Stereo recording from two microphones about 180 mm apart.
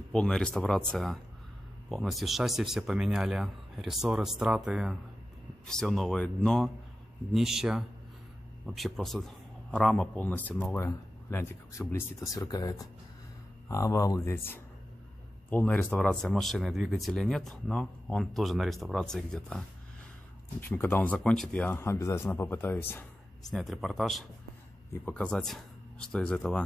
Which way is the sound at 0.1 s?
5° left (ahead or behind).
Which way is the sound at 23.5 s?
Centre (ahead or behind).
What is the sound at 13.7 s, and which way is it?
Speech, 15° left (ahead or behind).